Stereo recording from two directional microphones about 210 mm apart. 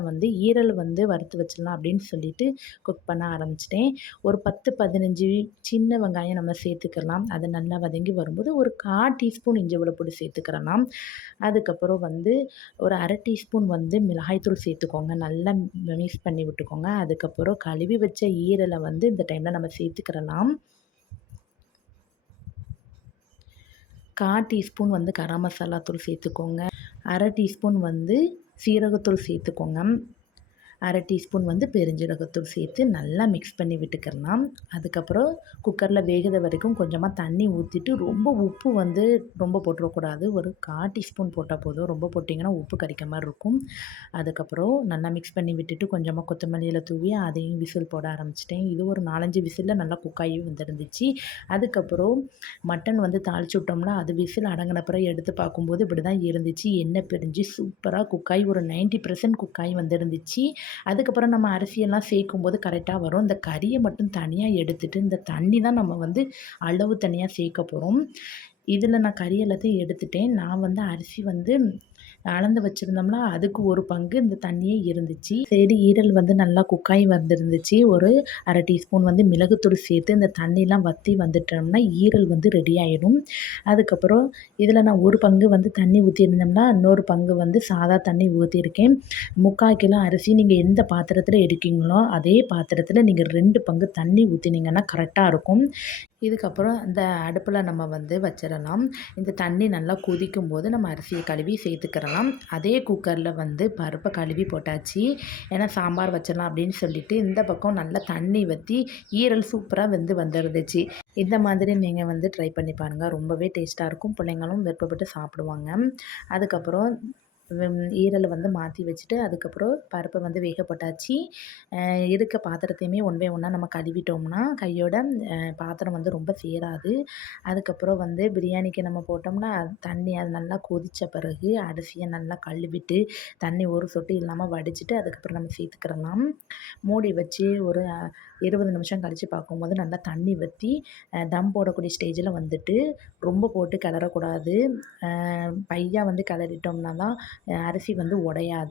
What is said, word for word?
வந்து ஈரல் வந்து வறுத்து வச்சிடலாம் அப்படின்னு சொல்லிட்டு குக் பண்ண ஆரம்பிச்சிட்டேன். ஒரு பத்து பதினஞ்சு சின்ன வெங்காயம் நம்ம சேர்த்துக்கலாம். அது நல்லா வதங்கி வரும்போது ஒரு கால் டீஸ்பூன் இஞ்சி பூண்டு பொடி சேர்த்துக்கிறலாம். அதுக்கப்புறம் வந்து ஒரு அரை டீஸ்பூன் வந்து மிளகாய்த்தூள் சேர்த்துக்கோங்க. நல்லா மிக்ஸ் பண்ணி விட்டுக்கோங்க. அதுக்கப்புறம் கழுவி வச்ச ஈரலை வந்து இந்த டைமில் நம்ம சேர்த்துக்கிறலாம். கால் டீஸ்பூன் வந்து கரம் மசாலா தூள் சேர்த்துக்கோங்க. அரை டீஸ்பூன் வந்து சீரகத்தூள் சேர்த்துக்கோங்க. அரை டீஸ்பூன் வந்து பெருஞ்சீரகத்தூள் சேர்த்து நல்லா மிக்ஸ் பண்ணி விட்டுக்கலாம். அதுக்கப்புறம் குக்கரில் வேகுத வரைக்கும் கொஞ்சமாக தண்ணி ஊற்றிட்டு ரொம்ப உப்பு வந்து ரொம்ப போட்டுறக்கூடாது. ஒரு கால் டீஸ்பூன் போட்டால் போதும். ரொம்ப போட்டிங்கன்னா உப்பு கறிக்க மாதிரி இருக்கும். அதுக்கப்புறம் நல்லா மிக்ஸ் பண்ணி விட்டுட்டு கொஞ்சமாக கொத்தமல்லியில் தூவி அதையும் விசில் போட ஆரம்பிச்சிட்டேன். இது ஒரு நாலஞ்சு விசிலில் நல்லா குக்காகி வந்துருந்துச்சு. அதுக்கப்புறம் மட்டன் வந்து தாளிச்சு விட்டோம்னா அது விசில் அடங்கின பிறகு எடுத்து பார்க்கும்போது இப்படி தான் இருந்துச்சு. எண்ணெய் பிரிஞ்சு சூப்பராக குக்காகி ஒரு நைன்ட்டி பர்சன்ட் குக்காகி வந்துருந்துச்சு. அதுக்கப்புறம் நம்ம அரிசியெல்லாம் சேர்க்கும்போது கரெக்டாக வரும். இந்த கறியை மட்டும் தனியாக எடுத்துகிட்டு இந்த தண்ணி தான் நம்ம வந்து அளவு தனியாக சேர்க்க போகிறோம். இதில் நான் கறி எல்லாத்தையும் எடுத்துட்டேன். நான் வந்து அரிசி வந்து அளந்து வச்சுருந்தோம்னா அதுக்கு ஒரு பங்கு இந்த தண்ணியே இருந்துச்சு. சரி, ஈரல் வந்து நல்லா குக்காய் வந்துருந்துச்சு. ஒரு அரை டீஸ்பூன் வந்து மிளகுத்தூள் சேர்த்து இந்த தண்ணிலாம் வற்றி வந்துட்டோம்னா ஈரல் வந்து ரெடி ஆகிடும். அதுக்கப்புறம் இதில் நான் ஒரு பங்கு வந்து தண்ணி ஊற்றிருந்தோம்னா இன்னொரு பங்கு வந்து சாதா தண்ணி ஊற்றிருக்கேன். முக்கால் கிலோ அரிசி நீங்கள் எந்த பாத்திரத்தில் எடுக்கீங்களோ அதே பாத்திரத்தில் நீங்கள் ரெண்டு பங்கு தண்ணி ஊற்றினீங்கன்னா கரெக்டாக இருக்கும். இதுக்கப்புறம் இந்த அடுப்பில் நம்ம வந்து வச்சிடலாம். இந்த தண்ணி நல்லா கொதிக்கும் போது நம்ம அரிசியை கழுவி சேர்த்துக்கிறலாம். அதே குக்கரில் வந்து பருப்பை கழுவி போட்டாச்சு. ஏன்னா சாம்பார் வச்சிடலாம் அப்படின்னு சொல்லிட்டு இந்த பக்கம் நல்லா தண்ணி வற்றி ஈரல் சூப்பராக வந்து வந்துருந்துச்சு. இந்த மாதிரி நீங்கள் வந்து ட்ரை பண்ணி பாருங்கள். ரொம்பவே டேஸ்ட்டாக இருக்கும். பிள்ளைங்களும் விருப்பப்பட்டு சாப்பிடுவாங்க. அதுக்கப்புறம் ஈரலை வந்து மாற்றி வச்சுட்டு அதுக்கப்புறம் பருப்பை வந்து வேக போட்டாச்சு. இருக்க பாத்திரத்தையுமே ஒன் பை ஒன்னாக நம்ம கழுவிட்டோம்னா கையோட பாத்திரம் வந்து ரொம்ப சேராது. அதுக்கப்புறம் வந்து பிரியாணிக்கு நம்ம போட்டோம்னா தண்ணி அது நல்லா கொதித்த பிறகு அரிசியை நல்லா கழுவிட்டு தண்ணி ஒரு சொட்டு இல்லாமல் வடிச்சிட்டு அதுக்கப்புறம் நம்ம சேர்த்துக்கிறலாம். மூடி வச்சு ஒரு இருபது நிமிஷம் கழித்து பார்க்கும்போது நல்லா தண்ணி வற்றி தம் போடக்கூடிய ஸ்டேஜில் வந்துட்டு ரொம்ப போட்டு கிளறக்கூடாது. பையாக வந்து கிளறிட்டோம்னா தான் அரிசி வந்து உடையாது.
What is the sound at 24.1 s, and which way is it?
Speech, 45° left (ahead or behind).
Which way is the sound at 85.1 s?
40° left (ahead or behind).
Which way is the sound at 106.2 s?
45° left (ahead or behind).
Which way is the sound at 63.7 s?
45° left (ahead or behind).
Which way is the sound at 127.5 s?
40° left (ahead or behind).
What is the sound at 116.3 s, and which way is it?
Speech, 45° left (ahead or behind).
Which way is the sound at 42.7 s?
45° left (ahead or behind).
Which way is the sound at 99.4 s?
45° left (ahead or behind).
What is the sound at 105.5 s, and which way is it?
Speech, 40° left (ahead or behind).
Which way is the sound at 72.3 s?
45° left (ahead or behind).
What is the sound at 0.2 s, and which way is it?
A woman's voice, 45° left (ahead or behind).